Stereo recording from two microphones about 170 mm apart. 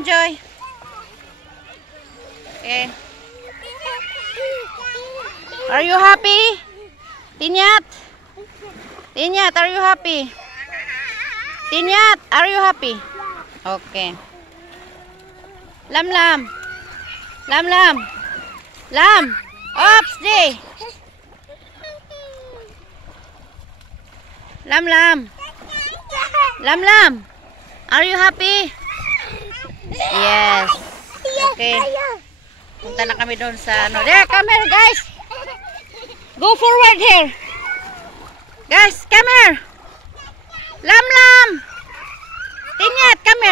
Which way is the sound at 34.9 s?
60° left (ahead or behind).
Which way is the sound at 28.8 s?
85° left.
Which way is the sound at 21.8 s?
30° left (ahead or behind).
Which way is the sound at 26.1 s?
20° right (ahead or behind).